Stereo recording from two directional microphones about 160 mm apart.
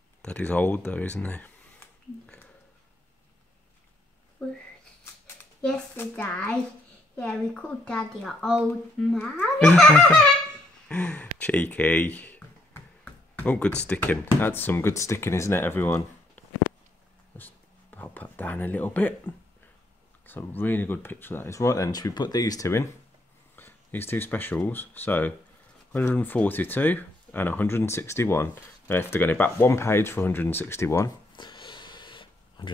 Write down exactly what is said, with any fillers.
That is old though, isn't it? Yesterday, yeah, we called Daddy an old man. Cheeky. Oh, good sticking. That's some good sticking, isn't it, everyone? Just pop that down a little bit. It's a really good picture that is. Right then, should we put these two in? These two specials. So, one hundred forty-two and one hundred sixty-one. I have to go back one page for one hundred sixty-one.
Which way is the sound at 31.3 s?
30° left (ahead or behind).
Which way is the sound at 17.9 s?
10° left (ahead or behind).